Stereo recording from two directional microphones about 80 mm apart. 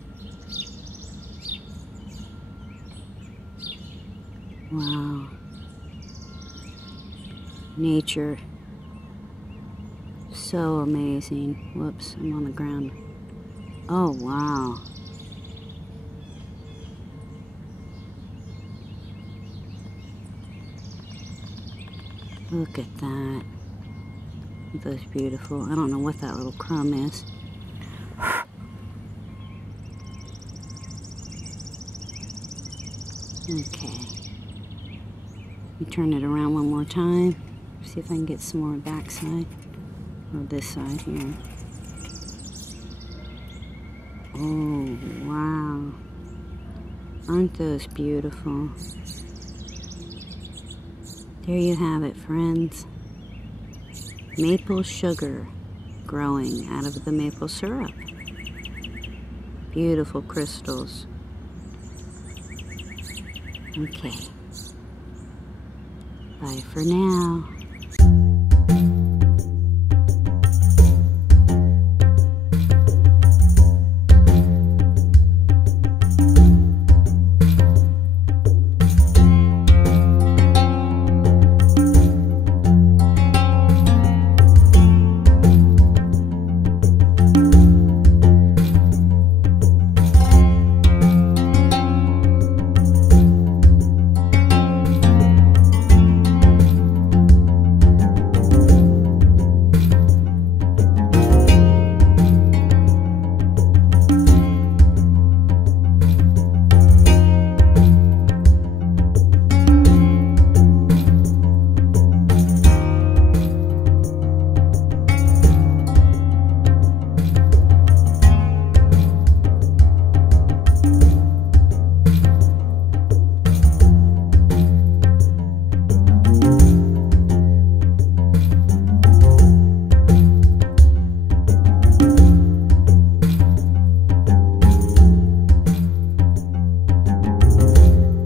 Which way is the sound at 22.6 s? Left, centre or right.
Centre.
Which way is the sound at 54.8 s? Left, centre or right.
Centre.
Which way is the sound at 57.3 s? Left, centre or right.
Centre.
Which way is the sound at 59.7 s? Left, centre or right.
Centre.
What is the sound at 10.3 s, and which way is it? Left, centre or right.
Speech, centre.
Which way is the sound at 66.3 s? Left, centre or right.
Centre.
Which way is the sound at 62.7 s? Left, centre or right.
Centre.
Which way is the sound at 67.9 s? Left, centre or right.
Centre.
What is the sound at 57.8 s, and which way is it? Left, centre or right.
Bird, centre.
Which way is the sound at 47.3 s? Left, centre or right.
Centre.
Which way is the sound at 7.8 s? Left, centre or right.
Centre.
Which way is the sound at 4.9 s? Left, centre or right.
Centre.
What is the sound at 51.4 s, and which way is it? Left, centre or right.
Speech, centre.